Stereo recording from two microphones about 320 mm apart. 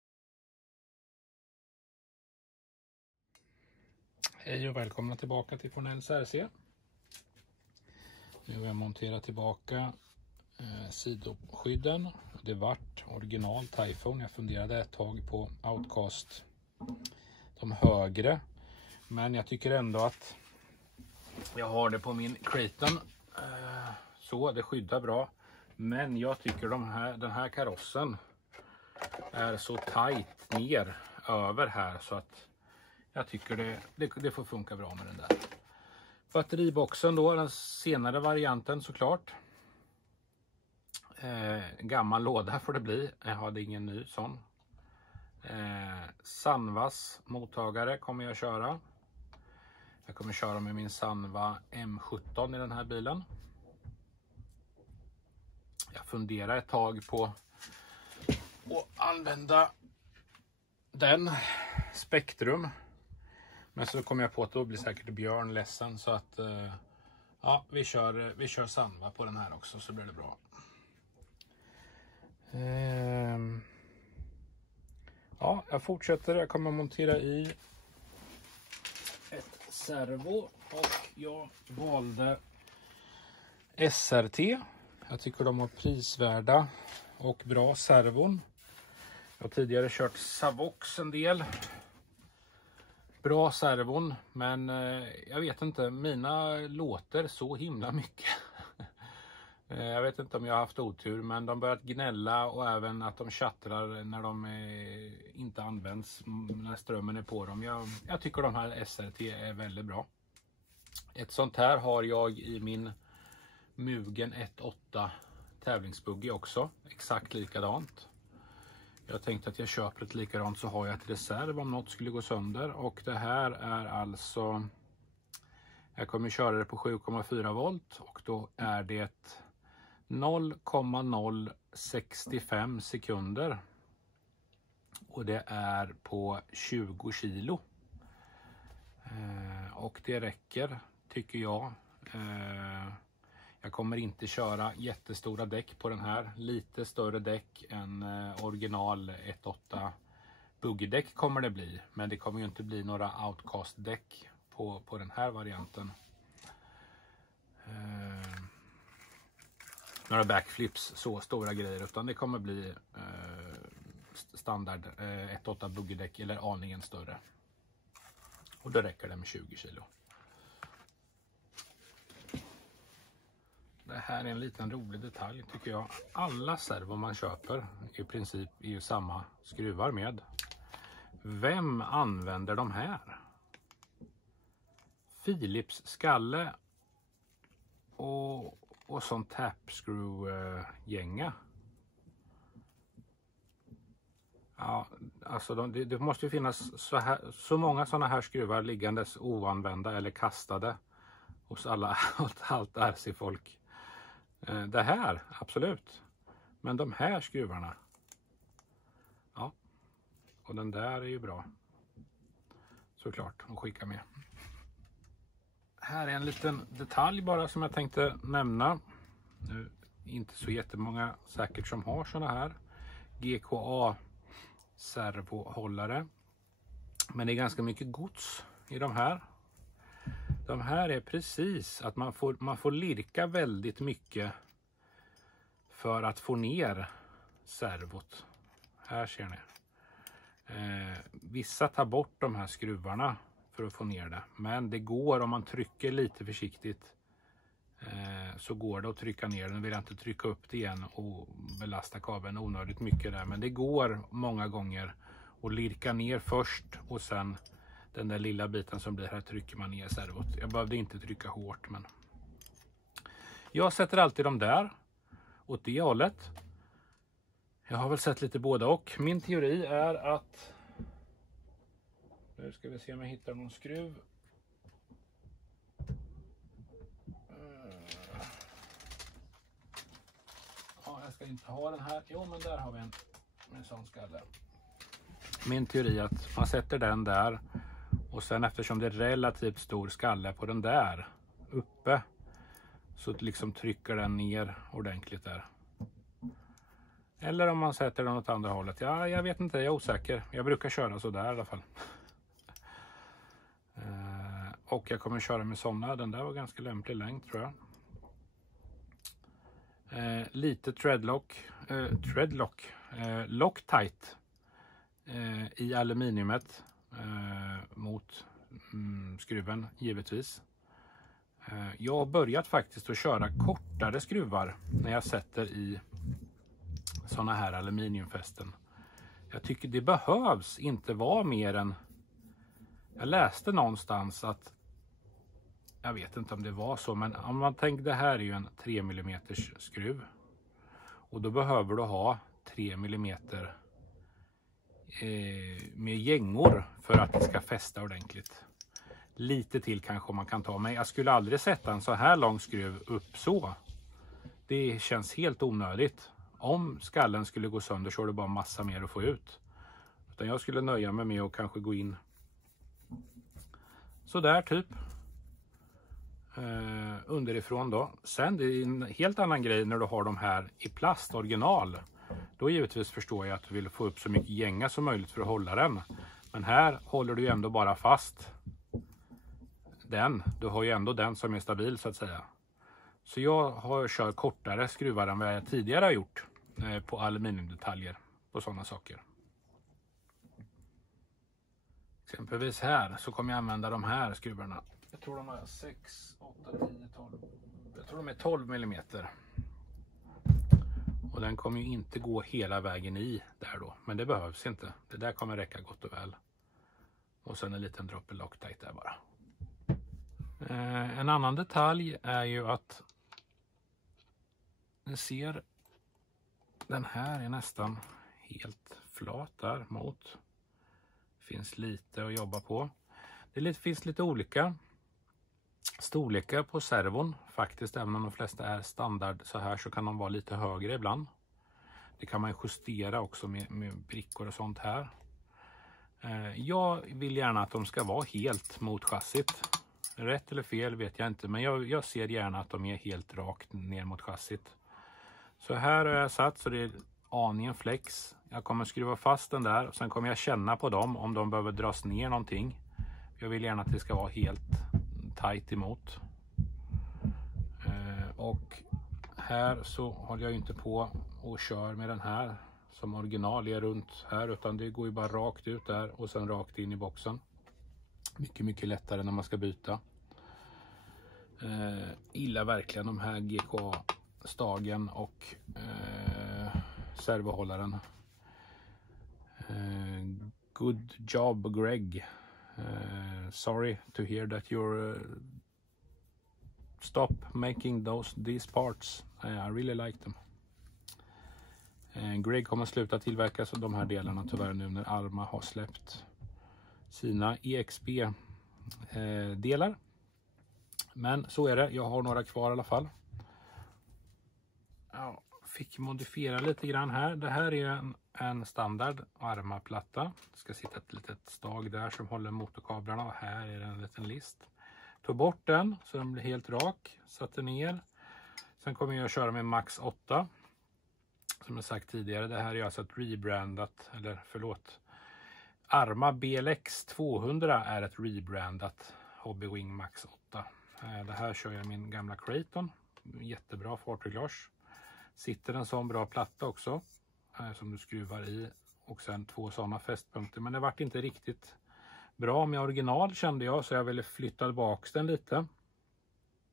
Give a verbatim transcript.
Hej och välkomna tillbaka till Fornells R C. Nu har jag monterat tillbaka eh, sidoskydden. Det vart original Typhoon. Jag funderade ett tag på Outcast, de högre. Men jag tycker ändå att jag har det på min Kraton. Eh, så det skyddar bra. Men jag tycker de här, den här karossen är så tajt ner över här så att jag tycker det, det, det får funka bra med den där. Batteriboxen då, den senare varianten såklart. Eh, gammal låda får det bli. Jag hade ingen ny sån. Eh, Sanvas mottagare kommer jag köra. Jag kommer köra med min Sanva M sjutton i den här bilen. Jag funderar ett tag på att använda den Spektrum. Men så kommer jag på att då blir säkert Björn ledsen, så att uh, ja, vi kör, vi kör Sanva på den här också, så blir det bra. Uh, ja, jag fortsätter. Jag kommer montera i ett servo och jag valde S R T. Jag tycker de har prisvärda och bra servon. Jag har tidigare kört Savox en del. Bra servon, men eh, jag vet inte, mina låter så himla mycket. eh, jag vet inte om jag har haft otur, men de börjat gnälla och även att de tjattrar när de eh, inte används, när strömmen är på dem. Jag, jag tycker de här S R T är väldigt bra. Ett sånt här har jag i min Mugen ett punkt åtta tävlingsbuggy också, exakt likadant. Jag tänkte att jag köper ett likadant så har jag ett reserv om något skulle gå sönder. Och det här är alltså, jag kommer köra det på sju komma fyra volt och då är det noll komma noll sex fem sekunder. Och det är på tjugo kilo. Eh, och det räcker, tycker jag. Eh, Jag kommer inte köra jättestora däck på den här. Lite större däck än original ett punkt åtta buggydäck kommer det bli. Men det kommer ju inte bli några Outcast däck på, på den här varianten. Eh, några backflips, så stora grejer. Utan det kommer bli eh, standard eh, ett punkt åtta buggydäck eller aningen större. Och då räcker det med tjugo kilo. Det här är en liten rolig detalj tycker jag. Alla servor man köper i princip är ju samma skruvar med. Vem använder de här? Philips skalle och, och sån tapscrew-gänga. Ja, alltså de, det, det måste ju finnas så, här, så många sådana här skruvar liggandes oanvända eller kastade hos alla allt R C-folk. Det här, absolut. Men de här skruvarna. Ja. Och den där är ju bra. Såklart, att skicka med. Här är en liten detalj bara som jag tänkte nämna. Nu inte så jättemånga säkert som har såna här G K A servohållare. Men det är ganska mycket gods i de här. De här är precis att man får, man får lirka väldigt mycket för att få ner servot. Här ser ni. Eh, vissa tar bort de här skruvarna för att få ner det. Men det går om man trycker lite försiktigt. Eh, så går det att trycka ner den. Vill jag inte trycka upp det igen och belasta kabeln onödigt mycket där. Men det går många gånger att lirka ner först och sen den där lilla biten som blir här trycker man ner servot. Jag behövde inte trycka hårt, men jag sätter alltid dem där åt det hållet. Jag har väl sett lite båda och min teori är att nu ska vi se om jag hittar någon skruv. Ja, jag ska inte ha den här. Jo, men där har vi en, en sån skalle. Min teori är att man sätter den där och sen eftersom det är relativt stor skalle på den där uppe så liksom trycker den ner ordentligt där. Eller om man sätter den åt andra hållet. Ja, jag vet inte, jag är osäker. Jag brukar köra så där i alla fall. uh, och jag kommer köra med sådana. Den där var ganska lämplig längd tror jag. Uh, lite treadlock. Uh, treadlock. Uh, Loctite. Uh, I aluminiumet. Uh, mot um, skruven givetvis. Uh, jag har börjat faktiskt att köra kortare skruvar när jag sätter i såna här aluminiumfästen. Jag tycker det behövs inte vara mer än, jag läste någonstans att, jag vet inte om det var så, men om man tänker det här är ju en tre millimeter skruv och då behöver du ha tre millimeter eh, med gängor för att det ska fästa ordentligt. Lite till kanske man kan ta, men jag skulle aldrig sätta en så här lång skruv upp så. Det känns helt onödigt. Om skallen skulle gå sönder så är det bara massa mer att få ut. Utan jag skulle nöja mig med att kanske gå in så där typ. Eh, underifrån då. Sen det är en helt annan grej när du har de här i plast original. Då givetvis förstår jag att du vill få upp så mycket gänga som möjligt för att hålla den. Men här håller du ju ändå bara fast den. Du har ju ändå den som är stabil så att säga. Så jag har kört kortare skruvar än vad jag tidigare har gjort eh, på aluminiumdetaljer på sådana saker. Exempelvis här så kommer jag använda de här skruvarna. Jag tror de har sex, åtta, tio, tolv. Jag tror de är tolv millimeter. Och den kommer ju inte gå hela vägen i där då. Men det behövs inte. Det där kommer räcka gott och väl. Och sen en liten droppe Loctite där bara. Eh, en annan detalj är ju att ni ser den här är nästan helt flat där mot. Finns lite att jobba på. Det lite, finns lite olika storlekar på servon faktiskt. Även om de flesta är standard så här så kan de vara lite högre ibland. Det kan man justera också med, med brickor och sånt här. Eh, jag vill gärna att de ska vara helt mot chassit. Rätt eller fel vet jag inte, men jag, jag ser gärna att de är helt rakt ner mot chassit. Så här har jag satt så det är aningen flex. Jag kommer skruva fast den där och sen kommer jag känna på dem om de behöver dras ner någonting. Jag vill gärna att det ska vara helt tight emot. Eh, och här så håller jag inte på och kör med den här som original är runt här, utan det går ju bara rakt ut där och sen rakt in i boxen. Mycket, mycket lättare när man ska byta. Eh, illa verkligen de här G K A-stagen och eh, servohållaren. Eh, good job, Greg. Uh, sorry to hear that you're uh, stop making those these parts. I, I really like them. Uh, Greg kommer sluta tillverka så de här delarna tyvärr nu när Arma har släppt sina E X P uh, delar. Men så är det. Jag har några kvar i alla fall. Ja, fick modifiera lite grann här. Det här är en, en standard Arma-platta. Det ska sitta ett litet stag där som håller motorkablarna. Och här är det en liten list. Tog bort den så den blir helt rak. Satte ner. Sen kommer jag att köra med Max åtta. Som jag sagt tidigare. Det här är alltså ett rebrandat. Eller förlåt. Arma B L X tvåhundra är ett rebrandat Hobbywing Max åtta. Det här kör jag min gamla Kraton. Jättebra fartreglage. Sitter en sån bra platta också som du skruvar i och sen två sådana fästpunkter, men det vart inte riktigt bra med original kände jag, så jag ville flytta tillbaka den lite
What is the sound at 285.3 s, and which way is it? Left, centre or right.
Speech, centre.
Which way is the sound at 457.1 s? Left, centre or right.
Centre.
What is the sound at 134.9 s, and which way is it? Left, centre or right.
Speech, centre.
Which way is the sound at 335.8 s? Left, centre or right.
Centre.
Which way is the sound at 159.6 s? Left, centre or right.
Centre.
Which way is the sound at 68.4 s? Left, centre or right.
Left.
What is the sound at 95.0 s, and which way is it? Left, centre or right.
Speech, centre.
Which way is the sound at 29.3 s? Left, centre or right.
Centre.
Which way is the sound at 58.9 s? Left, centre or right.
Centre.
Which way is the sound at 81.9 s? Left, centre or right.
Left.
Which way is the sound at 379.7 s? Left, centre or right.
Centre.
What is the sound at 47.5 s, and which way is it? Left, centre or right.
Speech, centre.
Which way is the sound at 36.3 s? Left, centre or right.
Centre.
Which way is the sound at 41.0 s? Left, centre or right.
Centre.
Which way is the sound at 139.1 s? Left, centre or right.
Centre.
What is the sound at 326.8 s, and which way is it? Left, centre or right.
Speech, centre.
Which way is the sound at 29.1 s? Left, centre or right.
Centre.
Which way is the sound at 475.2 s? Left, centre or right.
Centre.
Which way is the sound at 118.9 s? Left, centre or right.
Centre.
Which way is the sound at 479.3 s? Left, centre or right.
Centre.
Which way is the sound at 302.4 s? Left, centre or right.
Centre.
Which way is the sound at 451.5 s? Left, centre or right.
Centre.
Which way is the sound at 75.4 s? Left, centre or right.
Centre.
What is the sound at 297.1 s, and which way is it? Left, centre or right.
Speech, centre.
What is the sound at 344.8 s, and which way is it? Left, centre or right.
Speech, centre.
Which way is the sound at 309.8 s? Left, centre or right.
Centre.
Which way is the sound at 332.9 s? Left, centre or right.
Centre.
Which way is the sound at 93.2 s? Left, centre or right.
Centre.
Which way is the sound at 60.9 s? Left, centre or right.
Centre.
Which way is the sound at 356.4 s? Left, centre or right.
Centre.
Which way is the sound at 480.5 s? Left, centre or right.
Centre.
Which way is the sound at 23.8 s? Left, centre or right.
Centre.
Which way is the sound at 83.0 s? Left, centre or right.
Centre.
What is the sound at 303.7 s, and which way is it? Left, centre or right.
Speech, centre.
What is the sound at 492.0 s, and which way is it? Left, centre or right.
Speech, centre.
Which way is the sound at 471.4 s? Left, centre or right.
Centre.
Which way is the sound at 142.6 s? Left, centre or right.
Centre.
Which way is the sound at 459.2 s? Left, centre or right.
Centre.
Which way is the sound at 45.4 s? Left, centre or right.
Centre.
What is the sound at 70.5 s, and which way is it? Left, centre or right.
Pig, centre.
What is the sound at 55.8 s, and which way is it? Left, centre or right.
Speech, centre.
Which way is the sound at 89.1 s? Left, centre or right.
Centre.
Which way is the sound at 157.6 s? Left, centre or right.
Centre.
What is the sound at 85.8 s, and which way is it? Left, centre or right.
Speech, centre.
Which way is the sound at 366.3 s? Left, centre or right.
Centre.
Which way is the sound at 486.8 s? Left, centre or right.
Centre.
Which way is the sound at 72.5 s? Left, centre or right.
Centre.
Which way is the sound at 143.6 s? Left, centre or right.
Centre.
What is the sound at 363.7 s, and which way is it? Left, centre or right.
Speech, centre.